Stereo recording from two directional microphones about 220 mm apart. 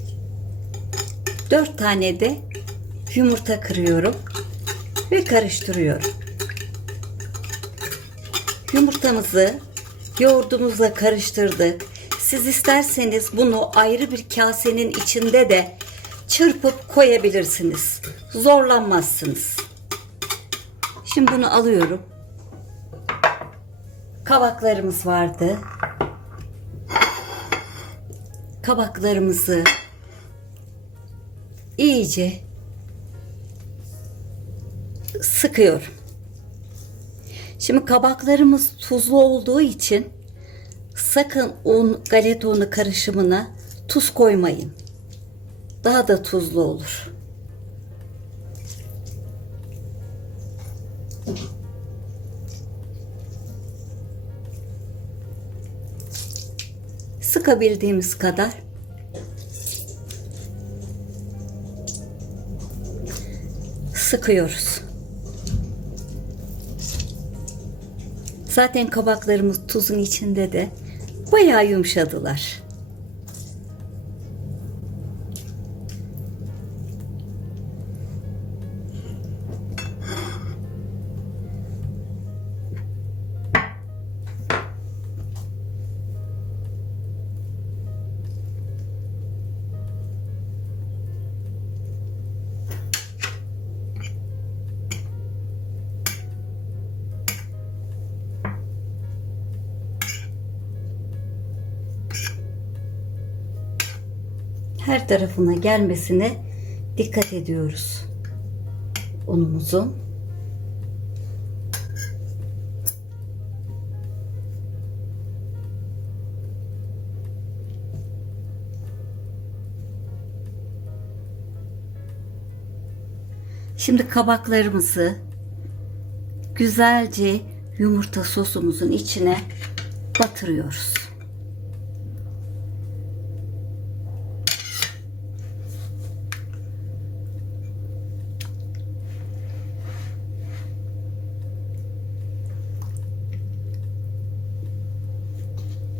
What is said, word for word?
dört tane de yumurta kırıyorum ve karıştırıyorum. Yumurtamızı yoğurdumuzla karıştırdık. Siz isterseniz bunu ayrı bir kasenin içinde de çırpıp koyabilirsiniz. Zorlanmazsınız. Şimdi bunu alıyorum. Kabaklarımız vardı. Kabaklarımızı iyice sıkıyorum. Şimdi kabaklarımız tuzlu olduğu için sakın un, galeta unu karışımına tuz koymayın. Daha da tuzlu olur. Sıkabildiğimiz kadar sıkıyoruz. Zaten kabaklarımız tuzun içinde de bayağı yumuşadılar. Her tarafına gelmesine dikkat ediyoruz unumuzun. Şimdi kabaklarımızı güzelce yumurta sosumuzun içine batırıyoruz.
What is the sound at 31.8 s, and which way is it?
A woman's voice, 40° right (ahead or behind).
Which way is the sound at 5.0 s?
35° right (ahead or behind).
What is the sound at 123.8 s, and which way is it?
Speech, 50° right (ahead or behind).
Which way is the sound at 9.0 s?
40° right (ahead or behind).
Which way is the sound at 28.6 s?
40° right (ahead or behind).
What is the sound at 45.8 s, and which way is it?
Speech, 45° right (ahead or behind).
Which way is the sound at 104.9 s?
30° right (ahead or behind).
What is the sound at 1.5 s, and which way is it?
Speech, 35° right (ahead or behind).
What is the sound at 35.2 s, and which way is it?
A woman's voice, 45° right (ahead or behind).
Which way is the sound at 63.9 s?
50° right (ahead or behind).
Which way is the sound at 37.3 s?
50° right (ahead or behind).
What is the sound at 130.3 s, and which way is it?
Speech, 50° right (ahead or behind).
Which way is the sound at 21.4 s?
50° right (ahead or behind).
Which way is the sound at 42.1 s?
50° right (ahead or behind).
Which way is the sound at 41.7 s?
50° right (ahead or behind).